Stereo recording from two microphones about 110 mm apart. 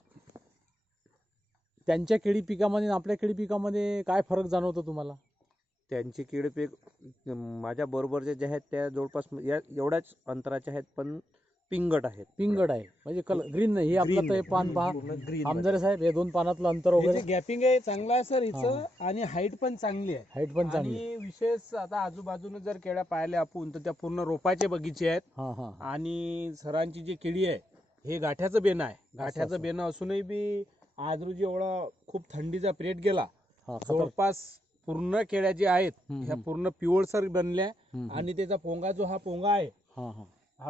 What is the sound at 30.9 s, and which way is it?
Speech, 65° right (ahead or behind).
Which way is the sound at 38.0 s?
75° right (ahead or behind).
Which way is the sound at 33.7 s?
Centre (ahead or behind).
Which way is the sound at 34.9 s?
10° right (ahead or behind).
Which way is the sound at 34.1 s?
25° right (ahead or behind).